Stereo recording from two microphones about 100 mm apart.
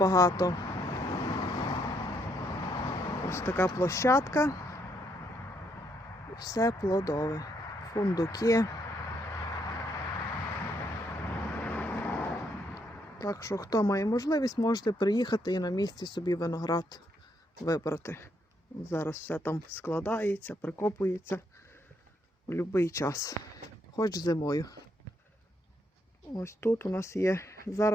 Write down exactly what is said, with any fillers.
багато. Ось така площадка. Все плодове. Фундуки. Так що, хто має можливість, можете приїхати і на місці собі виноград вибрати. Зараз все там складається, прикопується в будь-який час, хоч зимою. Ось тут у нас є зараз.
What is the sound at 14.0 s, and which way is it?
Speech, 40° left (ahead or behind).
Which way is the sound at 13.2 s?
35° left (ahead or behind).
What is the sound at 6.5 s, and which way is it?
Speech, 35° left (ahead or behind).